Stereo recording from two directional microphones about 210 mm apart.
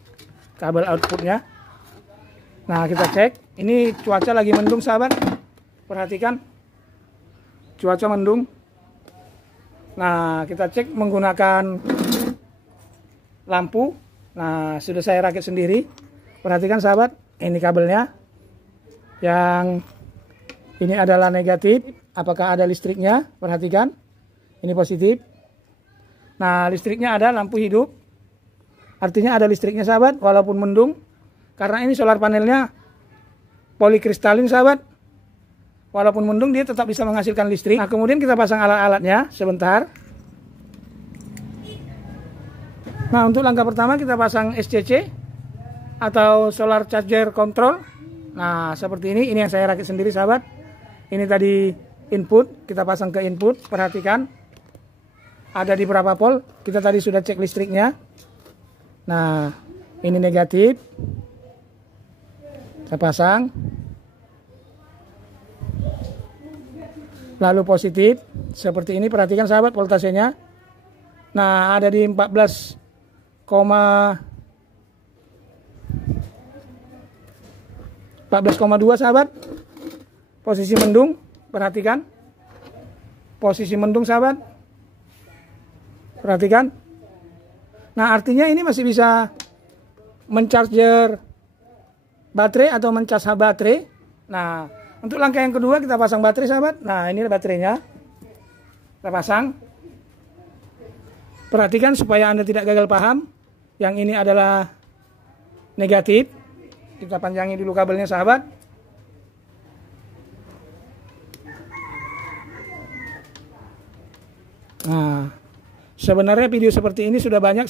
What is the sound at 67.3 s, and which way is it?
Speech, 20° right (ahead or behind).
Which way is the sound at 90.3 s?
25° right (ahead or behind).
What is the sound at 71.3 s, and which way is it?
A man's voice, 25° right (ahead or behind).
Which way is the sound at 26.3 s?
10° right (ahead or behind).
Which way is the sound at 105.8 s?
30° right (ahead or behind).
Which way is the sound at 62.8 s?
20° right (ahead or behind).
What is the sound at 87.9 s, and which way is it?
Speech, 10° right (ahead or behind).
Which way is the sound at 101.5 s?
30° right (ahead or behind).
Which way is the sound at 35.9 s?
Centre (ahead or behind).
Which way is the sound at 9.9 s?
Centre (ahead or behind).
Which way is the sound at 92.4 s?
20° right (ahead or behind).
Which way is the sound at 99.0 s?
5° right (ahead or behind).